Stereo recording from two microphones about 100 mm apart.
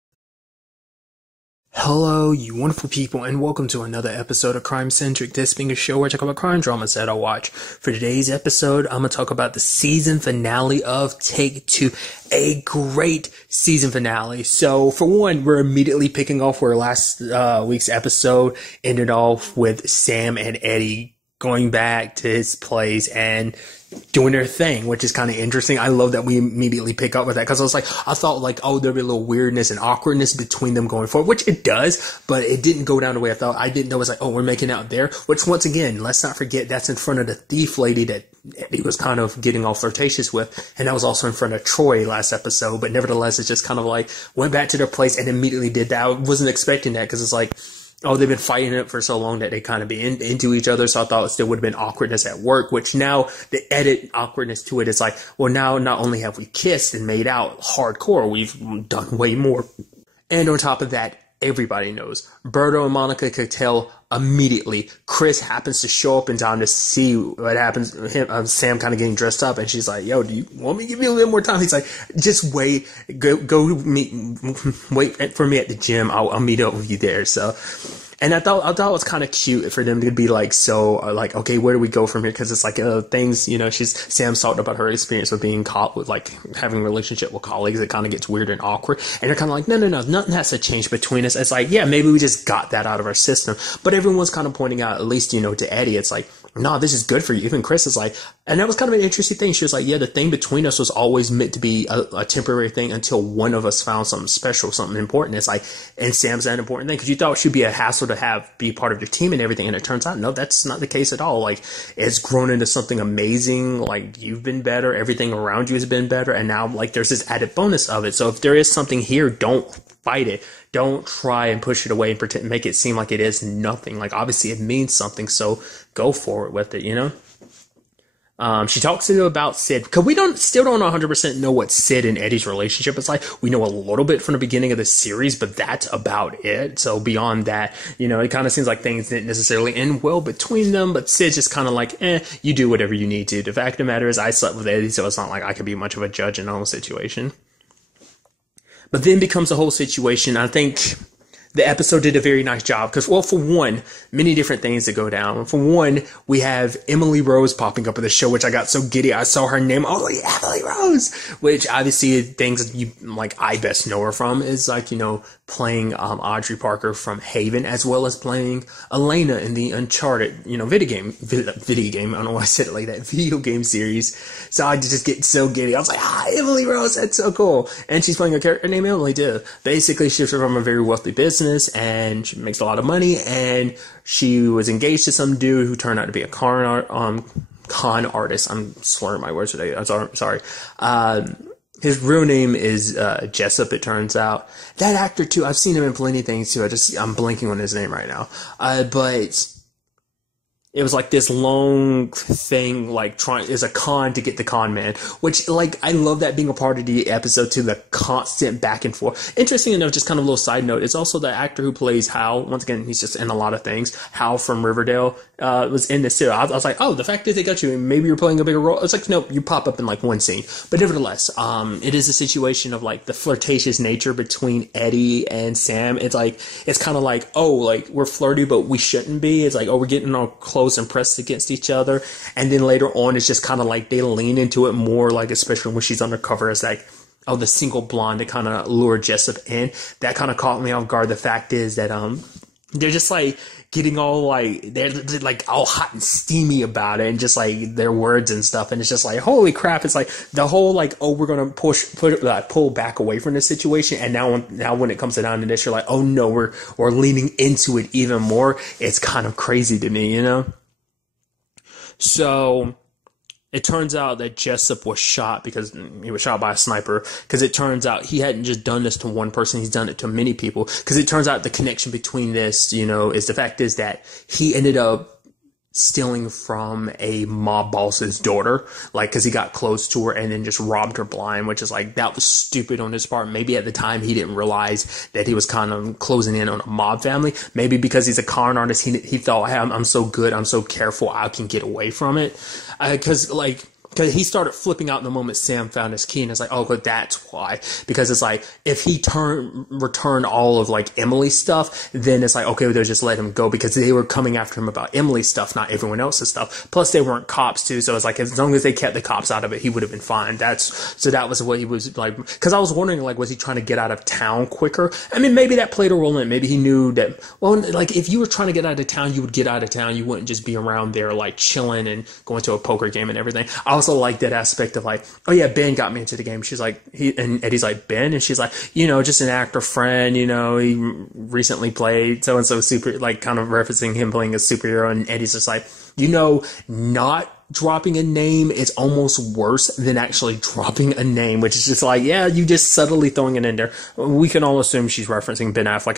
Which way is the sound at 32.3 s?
40° left (ahead or behind).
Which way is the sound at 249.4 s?
15° left (ahead or behind).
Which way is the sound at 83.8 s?
40° left (ahead or behind).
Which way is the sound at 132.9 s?
Centre (ahead or behind).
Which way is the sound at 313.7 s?
30° left (ahead or behind).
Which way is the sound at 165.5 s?
20° left (ahead or behind).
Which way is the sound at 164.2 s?
40° left (ahead or behind).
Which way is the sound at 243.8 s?
55° left (ahead or behind).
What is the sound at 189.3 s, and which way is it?
Speech, 20° left (ahead or behind).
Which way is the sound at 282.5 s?
55° left (ahead or behind).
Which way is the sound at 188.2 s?
40° left (ahead or behind).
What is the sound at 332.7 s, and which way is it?
Speech, 25° left (ahead or behind).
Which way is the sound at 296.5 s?
35° left (ahead or behind).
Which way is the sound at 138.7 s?
20° right (ahead or behind).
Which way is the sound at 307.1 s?
15° left (ahead or behind).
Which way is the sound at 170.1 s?
15° left (ahead or behind).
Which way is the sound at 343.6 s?
20° left (ahead or behind).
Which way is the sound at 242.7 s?
75° left (ahead or behind).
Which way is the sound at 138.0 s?
25° right (ahead or behind).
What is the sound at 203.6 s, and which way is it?
Speech, 30° left (ahead or behind).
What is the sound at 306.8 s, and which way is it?
Speech, centre (ahead or behind).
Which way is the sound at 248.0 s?
30° left (ahead or behind).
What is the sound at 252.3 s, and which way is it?
Speech, 30° left (ahead or behind).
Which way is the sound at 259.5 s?
30° left (ahead or behind).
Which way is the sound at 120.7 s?
25° right (ahead or behind).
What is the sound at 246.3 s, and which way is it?
Speech, 35° left (ahead or behind).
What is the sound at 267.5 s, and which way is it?
Speech, 60° left (ahead or behind).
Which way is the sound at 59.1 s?
35° left (ahead or behind).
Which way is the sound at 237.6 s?
45° left (ahead or behind).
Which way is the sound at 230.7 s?
75° left (ahead or behind).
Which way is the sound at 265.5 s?
35° left (ahead or behind).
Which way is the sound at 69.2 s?
40° left (ahead or behind).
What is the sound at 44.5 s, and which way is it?
Speech, 30° left (ahead or behind).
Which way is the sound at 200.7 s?
55° left (ahead or behind).